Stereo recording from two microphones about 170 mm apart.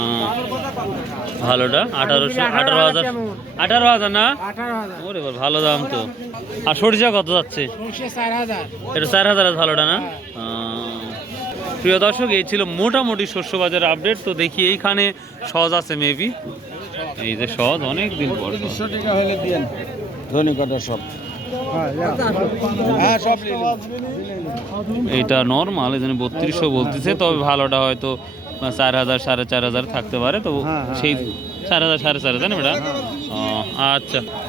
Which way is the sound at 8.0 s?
50° left (ahead or behind).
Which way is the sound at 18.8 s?
25° left (ahead or behind).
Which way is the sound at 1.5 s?
10° left (ahead or behind).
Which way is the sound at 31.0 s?
5° left (ahead or behind).